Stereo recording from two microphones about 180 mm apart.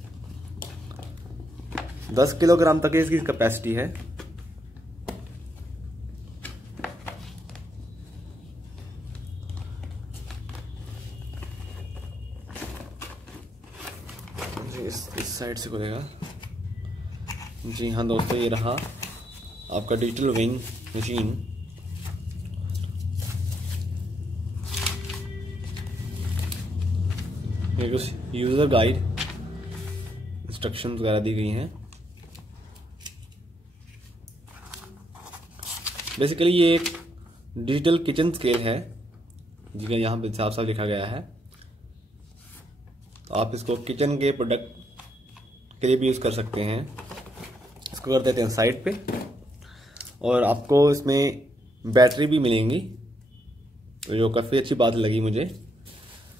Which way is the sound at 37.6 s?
30° right (ahead or behind).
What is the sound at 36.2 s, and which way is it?
Speech, 30° right (ahead or behind).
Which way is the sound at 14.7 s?
20° right (ahead or behind).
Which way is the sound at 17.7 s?
25° right (ahead or behind).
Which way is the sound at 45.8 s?
40° right (ahead or behind).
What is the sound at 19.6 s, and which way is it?
Speech, 40° right (ahead or behind).